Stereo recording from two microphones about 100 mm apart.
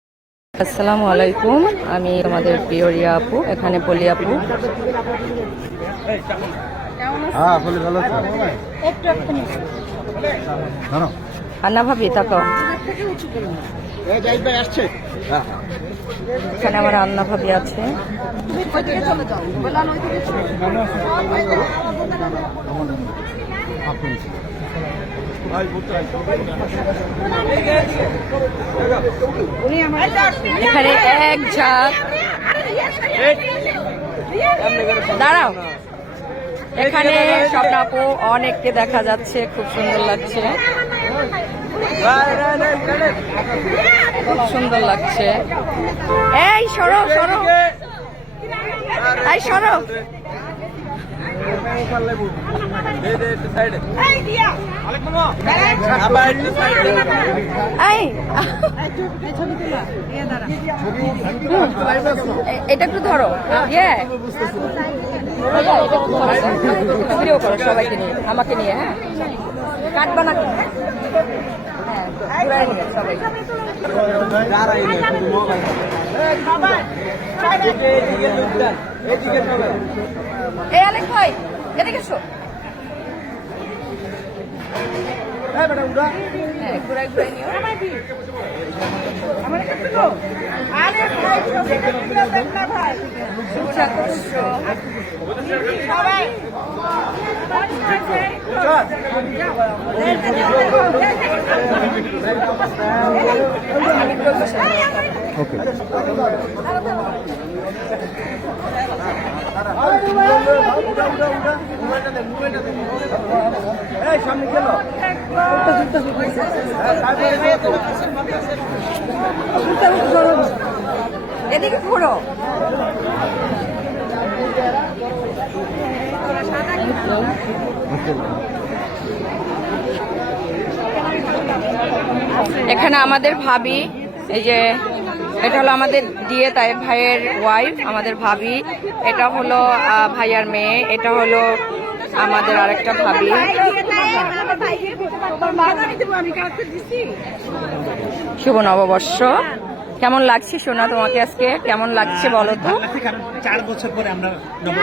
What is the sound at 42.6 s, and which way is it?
Speech, 15° left (ahead or behind).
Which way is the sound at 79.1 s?
40° left (ahead or behind).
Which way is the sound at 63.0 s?
15° left (ahead or behind).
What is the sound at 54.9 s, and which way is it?
Speech, 35° left (ahead or behind).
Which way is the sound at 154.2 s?
40° left (ahead or behind).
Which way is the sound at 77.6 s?
30° left (ahead or behind).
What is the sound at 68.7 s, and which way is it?
Speech, centre (ahead or behind).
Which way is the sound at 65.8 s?
Centre (ahead or behind).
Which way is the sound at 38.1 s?
15° left (ahead or behind).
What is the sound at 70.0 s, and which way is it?
Speech, 25° left (ahead or behind).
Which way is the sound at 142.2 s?
Centre (ahead or behind).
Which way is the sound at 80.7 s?
20° left (ahead or behind).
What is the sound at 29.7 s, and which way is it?
Speech, 55° left (ahead or behind).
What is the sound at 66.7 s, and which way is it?
Speech, 15° left (ahead or behind).